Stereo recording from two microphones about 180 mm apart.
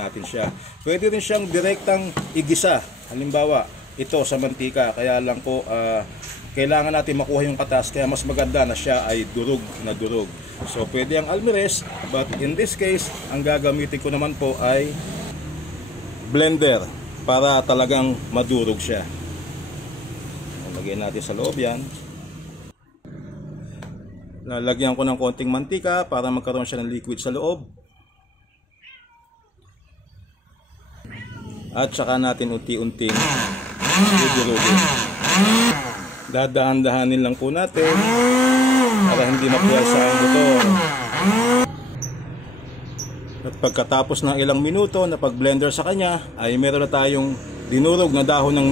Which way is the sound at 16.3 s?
30° left (ahead or behind).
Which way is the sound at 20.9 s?
35° left (ahead or behind).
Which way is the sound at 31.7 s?
30° left (ahead or behind).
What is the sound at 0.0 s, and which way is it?
Speech, 40° left (ahead or behind).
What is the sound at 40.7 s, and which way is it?
Vehicle, 15° left (ahead or behind).